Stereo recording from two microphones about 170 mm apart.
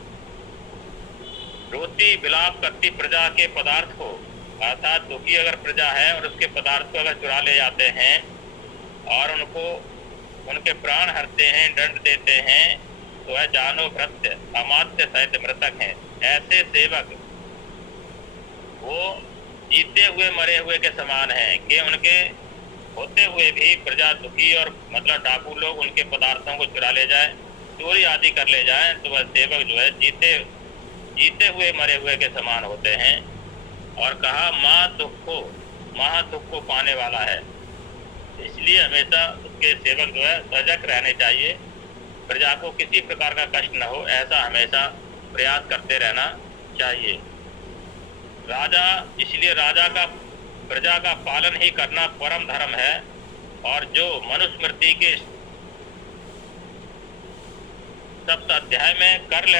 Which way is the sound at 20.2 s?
20° left (ahead or behind).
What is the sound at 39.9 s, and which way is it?
A man's voice, 20° left (ahead or behind).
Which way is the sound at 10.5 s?
20° left (ahead or behind).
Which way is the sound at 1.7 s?
15° left (ahead or behind).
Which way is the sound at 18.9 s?
10° left (ahead or behind).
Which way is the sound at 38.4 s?
10° left (ahead or behind).